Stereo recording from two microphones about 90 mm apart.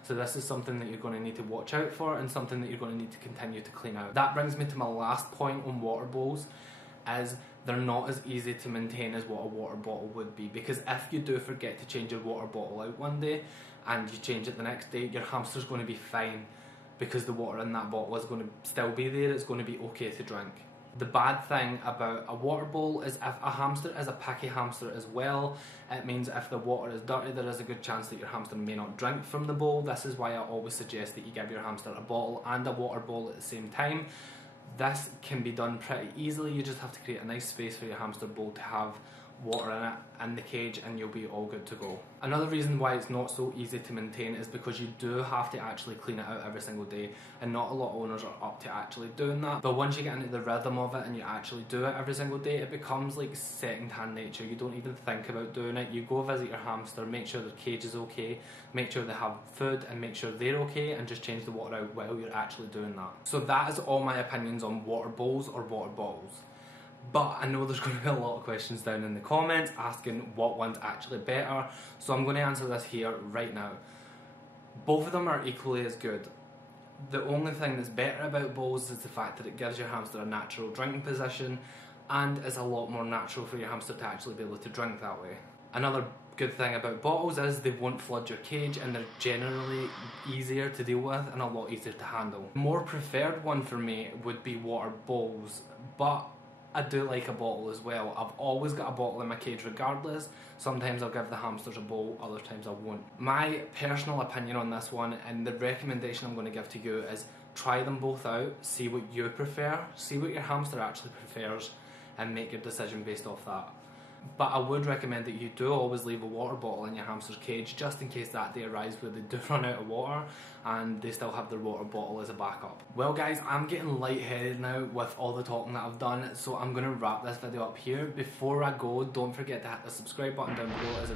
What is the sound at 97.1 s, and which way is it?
Speech, 5° right (ahead or behind).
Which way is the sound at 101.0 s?
15° right (ahead or behind).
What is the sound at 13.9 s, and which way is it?
A man's voice, 10° right (ahead or behind).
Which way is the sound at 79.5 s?
15° right (ahead or behind).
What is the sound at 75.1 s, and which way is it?
Speech, 15° right (ahead or behind).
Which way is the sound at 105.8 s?
20° right (ahead or behind).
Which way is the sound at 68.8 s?
15° right (ahead or behind).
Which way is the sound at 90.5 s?
15° right (ahead or behind).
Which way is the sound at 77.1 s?
15° right (ahead or behind).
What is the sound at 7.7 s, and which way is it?
A man's voice, 20° right (ahead or behind).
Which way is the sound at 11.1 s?
5° right (ahead or behind).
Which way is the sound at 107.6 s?
15° right (ahead or behind).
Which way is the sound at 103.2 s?
5° right (ahead or behind).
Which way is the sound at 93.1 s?
15° right (ahead or behind).